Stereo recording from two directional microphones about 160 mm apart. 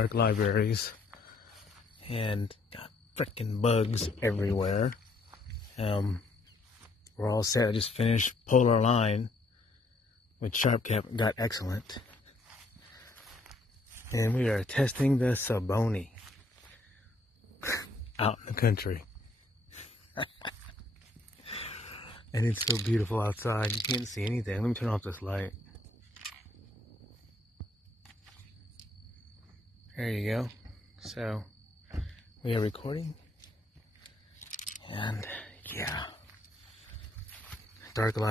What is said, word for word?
libraries and got freaking bugs everywhere. Um, we're all set. I just finished Polar Line, which Sharpcap got excellent. And we are testing the Saboni out in the country. And it's so beautiful outside. You can't see anything. Let me turn off this light. There you go. So we are recording. And yeah. Dark light.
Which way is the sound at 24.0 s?
Centre (ahead or behind).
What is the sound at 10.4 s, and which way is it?
Speech, 55° left (ahead or behind).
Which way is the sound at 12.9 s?
20° left (ahead or behind).